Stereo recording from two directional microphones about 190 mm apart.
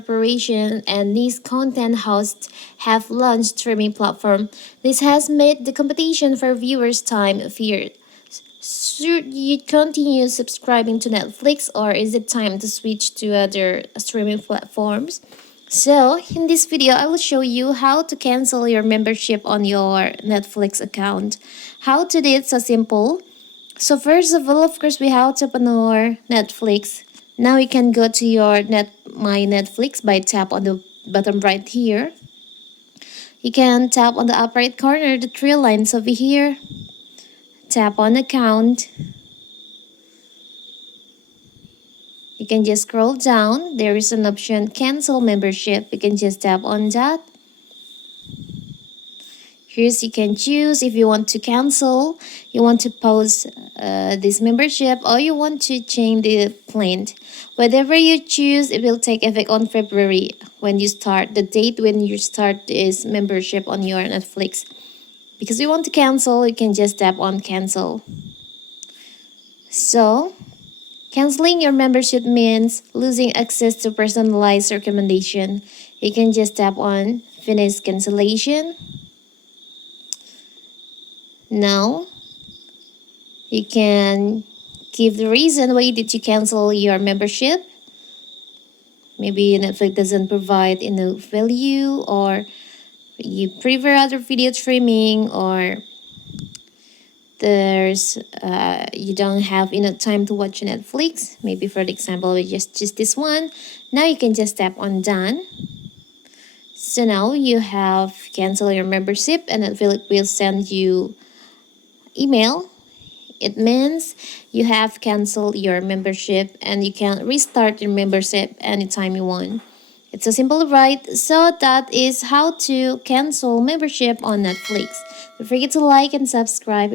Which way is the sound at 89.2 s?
40° left (ahead or behind).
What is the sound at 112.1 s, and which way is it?
A woman's voice, 35° left (ahead or behind).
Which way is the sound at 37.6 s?
45° left (ahead or behind).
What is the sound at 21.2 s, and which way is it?
A woman's voice, 45° left (ahead or behind).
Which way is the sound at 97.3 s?
40° left (ahead or behind).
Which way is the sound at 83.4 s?
35° left (ahead or behind).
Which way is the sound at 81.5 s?
35° left (ahead or behind).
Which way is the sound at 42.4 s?
40° left (ahead or behind).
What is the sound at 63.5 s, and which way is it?
Speech, 35° left (ahead or behind).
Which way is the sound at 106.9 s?
35° left (ahead or behind).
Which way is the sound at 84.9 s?
35° left (ahead or behind).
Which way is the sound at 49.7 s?
40° left (ahead or behind).